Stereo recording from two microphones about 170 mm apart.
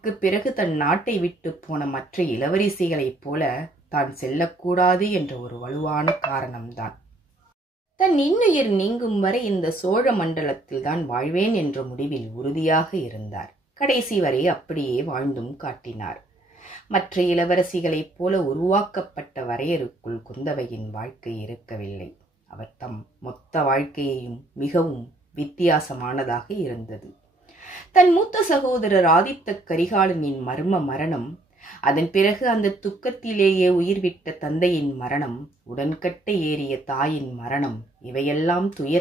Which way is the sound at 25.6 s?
60° left (ahead or behind).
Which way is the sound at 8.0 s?
50° left (ahead or behind).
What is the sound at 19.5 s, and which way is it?
Speech, 60° left (ahead or behind).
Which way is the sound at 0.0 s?
55° left (ahead or behind).